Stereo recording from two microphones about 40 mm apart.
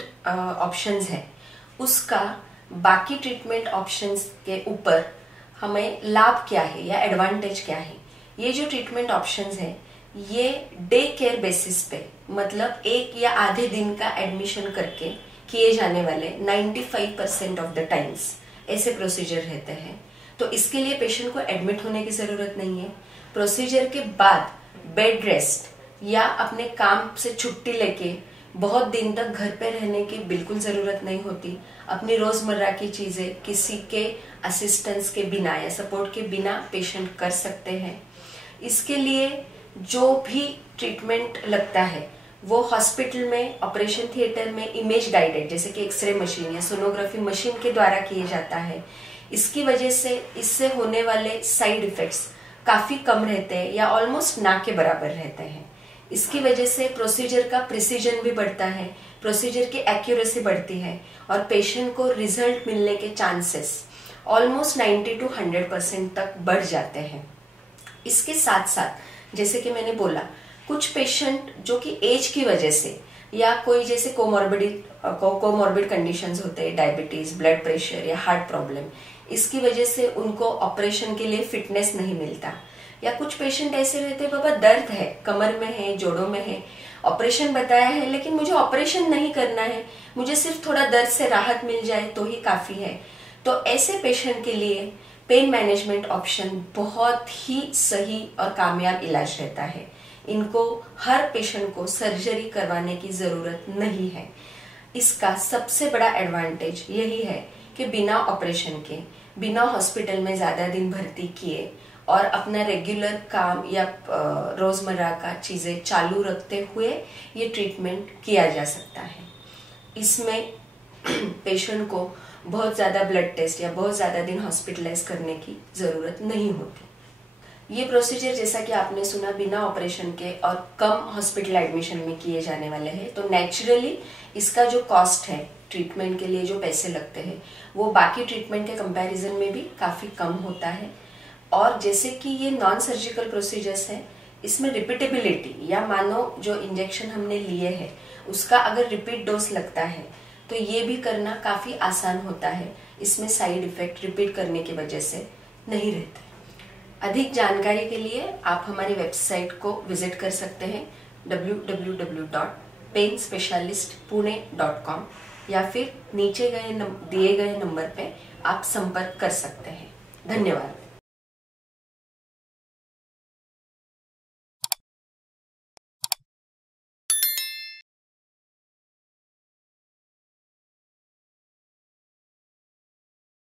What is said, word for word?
Options है उसका बाकी ट्रीटमेंट ऑप्शंस के ऊपर हमें लाभ क्या है या एडवांटेज क्या है। ये जो ट्रीटमेंट ऑप्शंस है ये डे केयर बेसिस पे, मतलब एक या आधे दिन का एडमिशन करके किए जाने वाले पचानवे परसेंट ऑफ द टाइम्स ऐसे प्रोसीजर रहते हैं। तो इसके लिए पेशेंट को एडमिट होने की जरूरत नहीं है। प्रोसीजर के बाद बेड रेस्ट या अपने काम से छुट्टी लेके बहुत दिन तक घर पे रहने की बिल्कुल जरूरत नहीं होती। अपनी रोजमर्रा की चीजें किसी के असिस्टेंस के बिना या सपोर्ट के बिना पेशेंट कर सकते हैं। इसके लिए जो भी ट्रीटमेंट लगता है वो हॉस्पिटल में ऑपरेशन थिएटर में इमेज गाइडेड, जैसे कि एक्सरे मशीन या सोनोग्राफी मशीन के द्वारा किया जाता है। इसकी वजह से इससे होने वाले साइड इफेक्ट्स काफी कम रहते हैं या ऑलमोस्ट ना के बराबर रहते हैं। इसकी वजह से प्रोसीजर का प्रिसीजन भी बढ़ता है, प्रोसीजर की एक्यूरेसी बढ़ती है और पेशेंट को रिजल्ट मिलने के चांसेस ऑलमोस्ट नब्बे टू सौ परसेंट तक बढ़ जाते हैं। इसके साथ साथ जैसे कि मैंने बोला, कुछ पेशेंट जो कि एज की वजह से या कोई जैसे कोमॉर्बिड कोमॉर्बिड कंडीशंस होते हैं, डायबिटीज, ब्लड प्रेशर या हार्ट प्रॉब्लम, इसकी वजह से उनको ऑपरेशन के लिए फिटनेस नहीं मिलता। या कुछ पेशेंट ऐसे रहते हैं, बाबा दर्द है, कमर में है, जोड़ों में है, ऑपरेशन बताया है लेकिन मुझे ऑपरेशन नहीं करना है, मुझे सिर्फ थोड़ा दर्द से राहत मिल जाए तो ही काफी है। तो ऐसे पेशेंट के लिए पेन मैनेजमेंट ऑप्शन बहुत ही सही और कामयाब इलाज रहता है। इनको हर पेशेंट को सर्जरी करवाने की जरूरत नहीं है। इसका सबसे बड़ा एडवांटेज यही है कि बिना ऑपरेशन के, बिना हॉस्पिटल में ज्यादा दिन भर्ती किए और अपना रेगुलर काम या रोजमर्रा का चीजें चालू रखते हुए ये ट्रीटमेंट किया जा सकता है। इसमें पेशेंट को बहुत ज्यादा ब्लड टेस्ट या बहुत ज्यादा दिन हॉस्पिटलाइज करने की जरूरत नहीं होती। ये प्रोसीजर जैसा कि आपने सुना बिना ऑपरेशन के और कम हॉस्पिटल एडमिशन में किए जाने वाले हैं, तो नेचुरली इसका जो कॉस्ट है ट्रीटमेंट के लिए, जो पैसे लगते हैं, वो बाकी ट्रीटमेंट के कंपैरिजन में भी काफी कम होता है। और जैसे कि ये नॉन सर्जिकल प्रोसीजर्स है, इसमें रिपीटेबिलिटी या मानो जो इंजेक्शन हमने लिए हैं उसका अगर रिपीट डोज लगता है तो ये भी करना काफी आसान होता है। इसमें साइड इफेक्ट रिपीट करने की वजह से नहीं रहते। अधिक जानकारी के लिए आप हमारी वेबसाइट को विजिट कर सकते हैं W W W dot pen specialist Pune dot com या फिर नीचे गए दिए गए नंबर पे आप संपर्क कर सकते हैं। धन्यवाद।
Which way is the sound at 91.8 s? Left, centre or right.
Centre.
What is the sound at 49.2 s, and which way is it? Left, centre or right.
A woman's voice, centre.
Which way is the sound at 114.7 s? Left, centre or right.
Centre.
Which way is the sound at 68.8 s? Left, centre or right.
Centre.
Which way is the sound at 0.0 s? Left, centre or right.
Centre.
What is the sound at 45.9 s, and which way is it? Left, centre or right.
A woman's voice, centre.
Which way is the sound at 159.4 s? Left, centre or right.
Centre.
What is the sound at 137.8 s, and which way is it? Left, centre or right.
A woman's voice, centre.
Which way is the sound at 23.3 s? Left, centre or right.
Centre.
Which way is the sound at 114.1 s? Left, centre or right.
Centre.